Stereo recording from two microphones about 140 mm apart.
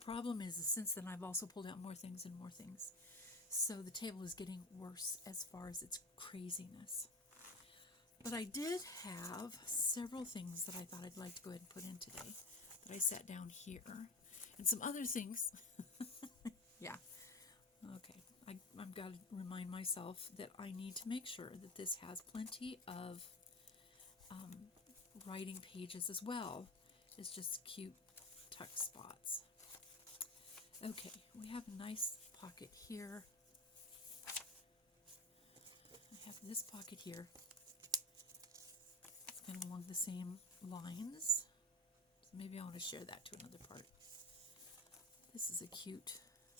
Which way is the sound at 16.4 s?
25° left (ahead or behind).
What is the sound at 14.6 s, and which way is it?
A woman's voice, 70° left (ahead or behind).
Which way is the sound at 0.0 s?
40° left (ahead or behind).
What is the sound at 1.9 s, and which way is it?
Speech, 50° left (ahead or behind).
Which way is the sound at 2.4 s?
30° left (ahead or behind).